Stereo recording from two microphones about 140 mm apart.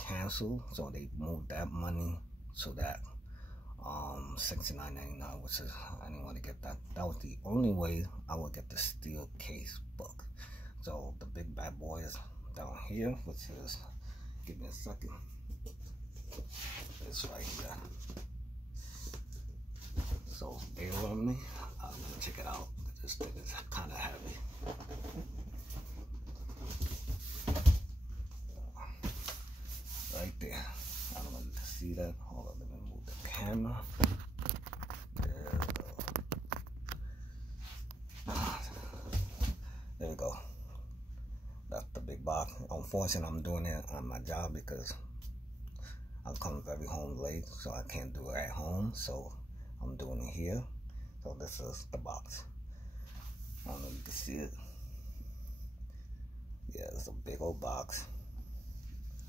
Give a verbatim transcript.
canceled, so they moved that money to that um sixty-nine ninety-nine, which is, I didn't want to get that. That was the only way I would get the steel case book. So the big bad boy is down here, which is, give me a second, it's right here. So bear with me, I'm gonna check it out. This thing is kind of heavy. Right there. I don't know if you can see that. Hold on, let me move the camera. There we go. There we go. That's the big box. Unfortunately, I'm doing it on my job because I'm coming very home late, so I can't do it at home. So I'm doing it here. So this is the box. I don't know if you can see it. Yeah, it's a big old box.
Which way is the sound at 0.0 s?
10° left (ahead or behind).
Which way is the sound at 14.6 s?
10° right (ahead or behind).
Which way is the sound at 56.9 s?
25° left (ahead or behind).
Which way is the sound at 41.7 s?
20° left (ahead or behind).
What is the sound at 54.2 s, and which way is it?
Speech, 15° left (ahead or behind).